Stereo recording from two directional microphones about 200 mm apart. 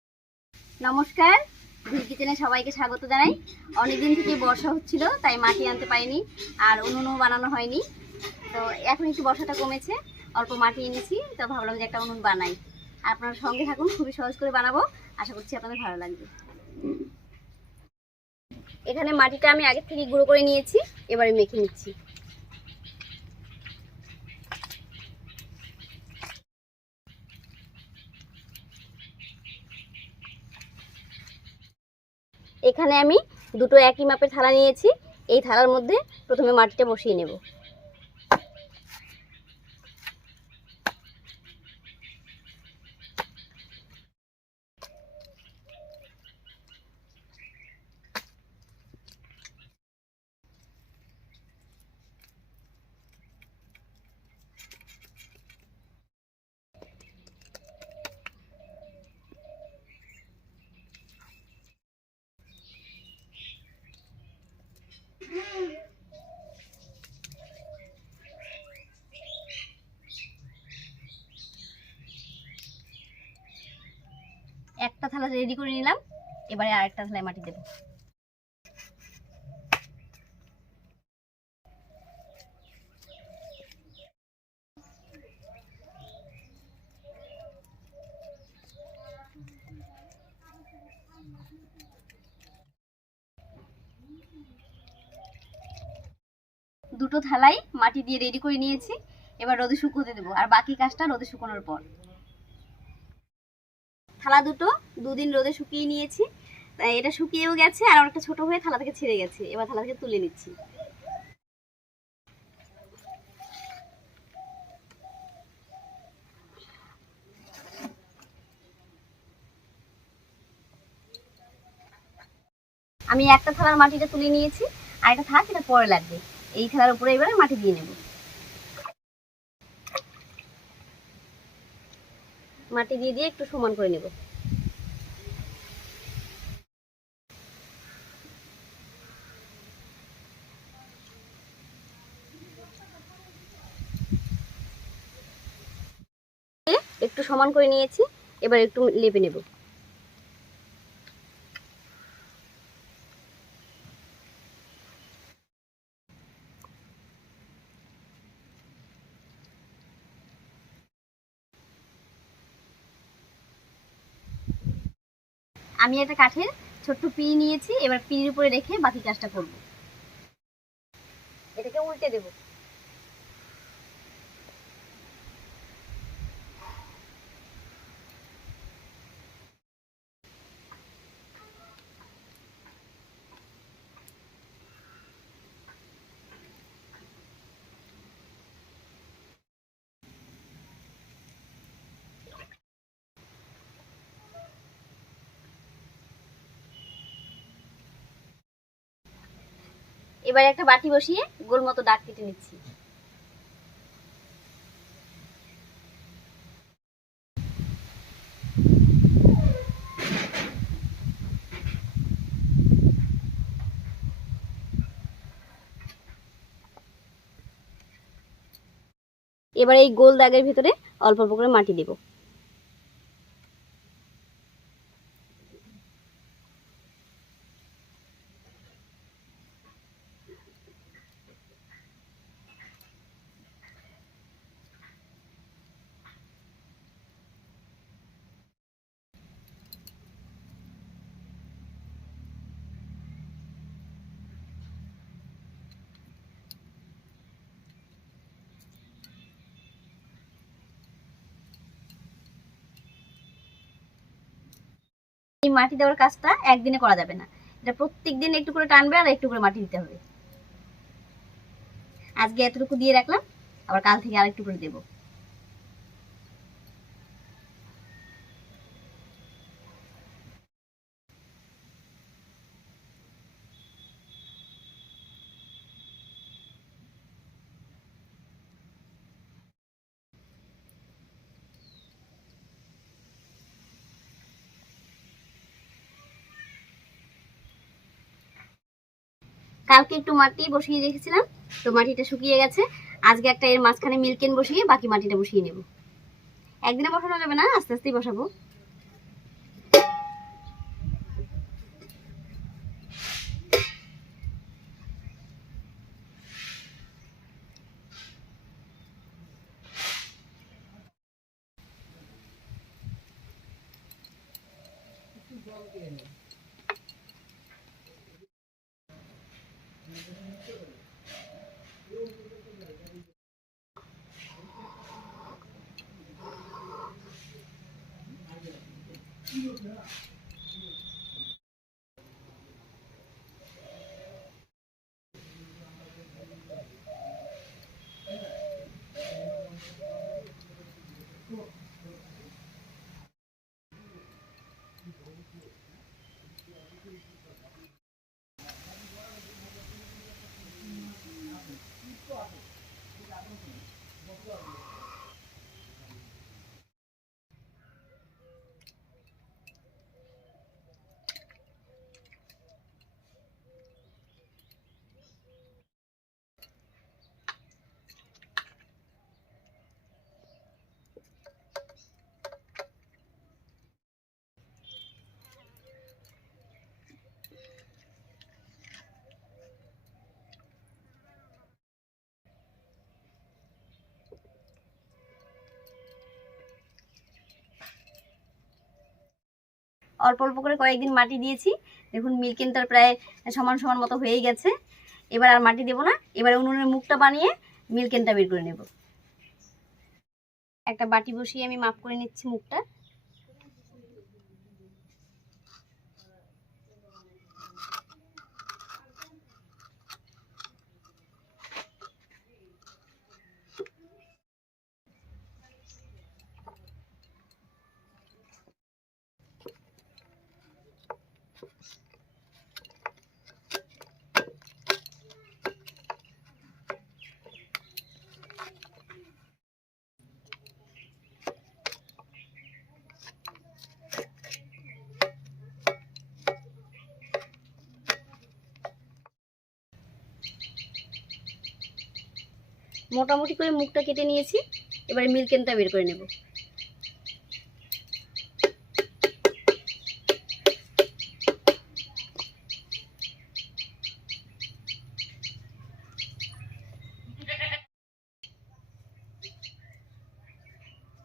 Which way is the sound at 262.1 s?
5° right (ahead or behind).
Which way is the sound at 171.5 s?
5° left (ahead or behind).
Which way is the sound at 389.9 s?
5° left (ahead or behind).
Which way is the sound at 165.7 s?
5° left (ahead or behind).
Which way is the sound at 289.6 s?
5° right (ahead or behind).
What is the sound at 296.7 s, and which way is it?
A woman's voice, 5° right (ahead or behind).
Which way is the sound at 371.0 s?
5° left (ahead or behind).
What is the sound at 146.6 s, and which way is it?
Speech, 5° left (ahead or behind).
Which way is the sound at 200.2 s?
5° left (ahead or behind).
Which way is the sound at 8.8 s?
5° left (ahead or behind).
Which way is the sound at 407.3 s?
10° left (ahead or behind).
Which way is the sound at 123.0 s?
Centre (ahead or behind).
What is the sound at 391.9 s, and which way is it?
Speech, 5° left (ahead or behind).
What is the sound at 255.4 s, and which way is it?
A woman's voice, centre (ahead or behind).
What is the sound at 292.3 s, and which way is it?
A woman's voice, 5° right (ahead or behind).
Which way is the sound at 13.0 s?
5° left (ahead or behind).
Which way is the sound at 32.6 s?
15° left (ahead or behind).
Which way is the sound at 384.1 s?
5° right (ahead or behind).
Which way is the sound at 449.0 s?
5° left (ahead or behind).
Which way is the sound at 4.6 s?
Centre (ahead or behind).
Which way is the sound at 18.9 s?
5° left (ahead or behind).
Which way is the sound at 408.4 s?
10° left (ahead or behind).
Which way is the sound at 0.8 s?
5° left (ahead or behind).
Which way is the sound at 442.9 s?
10° right (ahead or behind).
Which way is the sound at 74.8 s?
5° left (ahead or behind).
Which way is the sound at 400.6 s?
10° right (ahead or behind).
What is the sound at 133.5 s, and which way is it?
Speech, centre (ahead or behind).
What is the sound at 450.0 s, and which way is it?
Tick-tock, centre (ahead or behind).